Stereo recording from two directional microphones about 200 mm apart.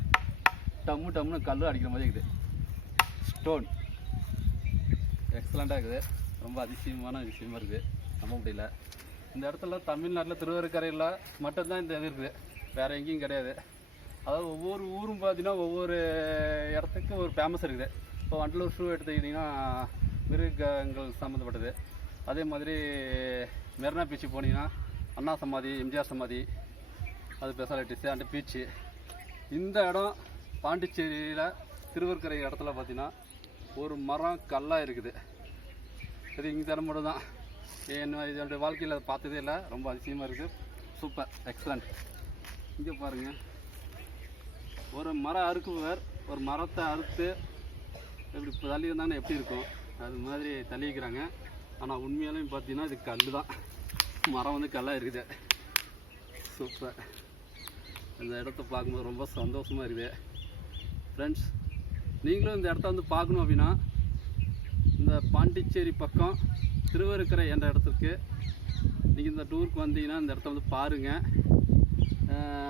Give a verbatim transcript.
டம்மு டம்னு கல்லு அடிக்கிற மாதிரி இருக்குது. ஸ்டோன் எக்ஸலண்ட்டாக இருக்குது. ரொம்ப அதிசயமான விஷயமா இருக்குது, நம்ப முடியல. இந்த இடத்துல தமிழ்நாட்டில் திருவருக்கரையில் மட்டும்தான் இந்த இது இருக்குது, வேறு எங்கேயும் கிடையாது. அதாவது ஒவ்வொரு ஊரும் பார்த்தீங்கன்னா ஒவ்வொரு இடத்துக்கு ஒரு ஃபேமஸ் இருக்குது. இப்போ வண்டலூர் ஷூ எடுத்துக்கிட்டிங்கன்னா மிருகங்கள் சம்மந்தப்பட்டது. அதே மாதிரி மெரினா பீச்சு போனீங்கன்னா அண்ணா சமாதி, எம்ஜிஆர் சமாதி, அது ஸ்பெஷாலிட்டிஸு அந்த பீச்சு. இந்த இடம் பாண்டிச்சேரியில் திருவருக்கரை இடத்துல பார்த்தீங்கன்னா ஒரு மரம் கல்லாக இருக்குது. இது இங்கே தர மட்டும் தான். என்ன இதோடைய வாழ்க்கையில் அதை பார்த்ததே இல்லை, ரொம்ப அதிசயமாக இருக்குது. Super, excellent. இங்கே பாருங்கள், ஒரு மரம் அறுக்குவர் ஒரு மரத்தை அறுத்து எப்படி தள்ளி இருந்தாங்கன்னா எப்படி இருக்கும் அது மாதிரி தள்ளிக்கிறாங்க. ஆனால் உண்மையாலையும் பார்த்தீங்கன்னா இது கல் தான், மரம் வந்து கல்லாக இருக்குது. சூப்பர். இந்த இடத்த பார்க்கும்போது ரொம்ப சந்தோஷமாக இருக்குது. ஃப்ரெண்ட்ஸ், நீங்களும் இந்த இடத்த வந்து பார்க்கணும் அப்படின்னா இந்த பாண்டிச்சேரி பக்கம் திருவருக்கரை என்ற இடத்துக்கு நீங்கள் இந்த டூருக்கு வந்தீங்கன்னா இந்த இடத்த வந்து பாருங்கள்.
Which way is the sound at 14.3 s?
5° left (ahead or behind).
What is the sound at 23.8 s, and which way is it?
Speech, centre (ahead or behind).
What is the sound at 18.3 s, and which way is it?
Speech, 10° right (ahead or behind).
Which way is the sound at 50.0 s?
Centre (ahead or behind).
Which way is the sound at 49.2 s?
25° right (ahead or behind).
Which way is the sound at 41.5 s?
10° left (ahead or behind).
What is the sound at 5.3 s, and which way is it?
Speech, 5° right (ahead or behind).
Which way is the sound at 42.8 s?
Centre (ahead or behind).